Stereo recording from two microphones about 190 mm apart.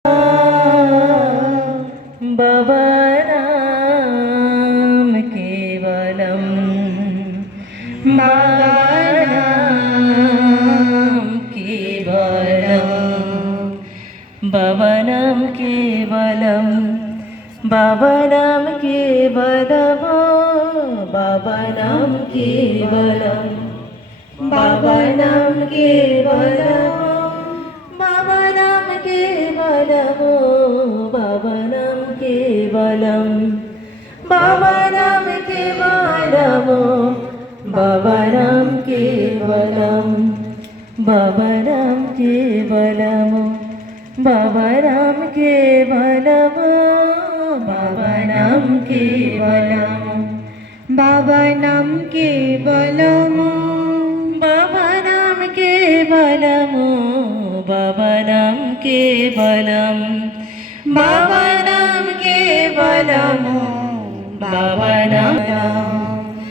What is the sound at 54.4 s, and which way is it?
Music, 65° right (ahead or behind).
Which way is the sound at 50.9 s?
70° right (ahead or behind).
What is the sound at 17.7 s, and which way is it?
Mantra, 5° right (ahead or behind).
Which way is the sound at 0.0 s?
35° right (ahead or behind).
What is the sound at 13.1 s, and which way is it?
Music, 50° right (ahead or behind).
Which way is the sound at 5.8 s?
65° right (ahead or behind).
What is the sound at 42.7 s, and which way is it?
Mantra, 40° right (ahead or behind).